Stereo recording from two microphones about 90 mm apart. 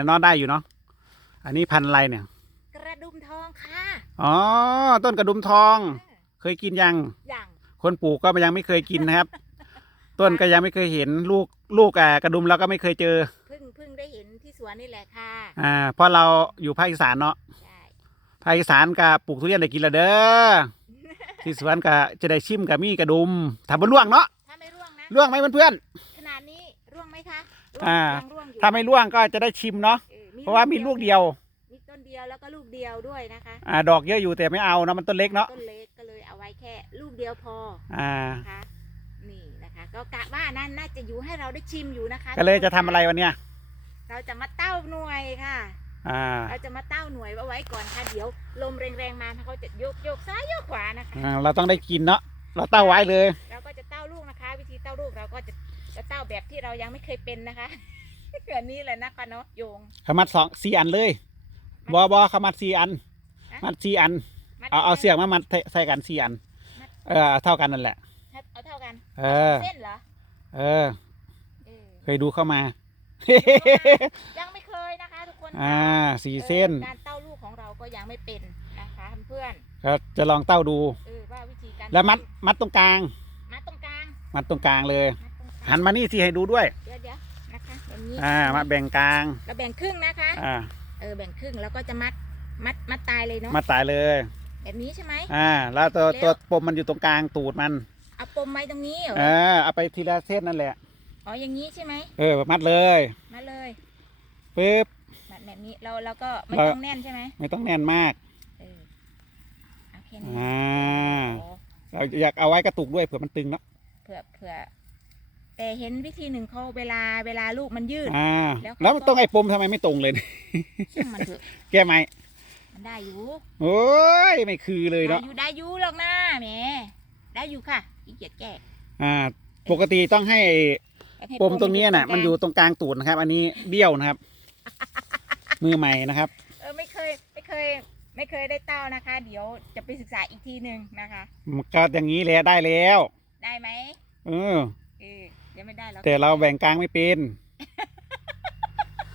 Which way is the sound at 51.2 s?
70° right (ahead or behind).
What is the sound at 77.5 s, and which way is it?
Speech, 15° right (ahead or behind).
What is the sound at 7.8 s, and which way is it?
Speech, 40° right (ahead or behind).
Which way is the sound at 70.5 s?
90° right.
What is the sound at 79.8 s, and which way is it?
Speech, 90° right.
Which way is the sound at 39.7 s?
10° right (ahead or behind).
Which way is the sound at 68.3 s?
20° right (ahead or behind).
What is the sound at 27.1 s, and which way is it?
A woman's voice, 15° right (ahead or behind).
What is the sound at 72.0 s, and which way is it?
Speech, 90° right.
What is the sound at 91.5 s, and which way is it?
Speech, 35° right (ahead or behind).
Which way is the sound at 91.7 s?
45° right (ahead or behind).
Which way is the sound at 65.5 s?
90° right.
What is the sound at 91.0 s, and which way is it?
Speech, 45° right (ahead or behind).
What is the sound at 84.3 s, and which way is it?
Speech, 90° right.